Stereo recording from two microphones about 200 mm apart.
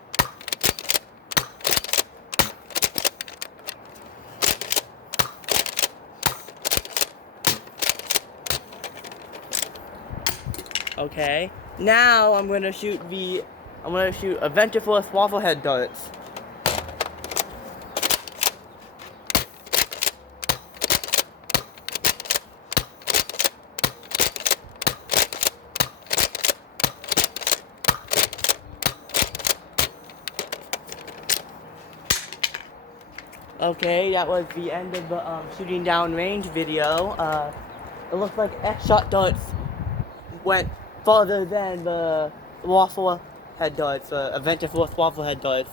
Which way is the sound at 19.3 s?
50° left (ahead or behind).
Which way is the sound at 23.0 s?
50° left (ahead or behind).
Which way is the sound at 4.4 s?
45° left (ahead or behind).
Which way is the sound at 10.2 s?
25° left (ahead or behind).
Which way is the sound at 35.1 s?
5° left (ahead or behind).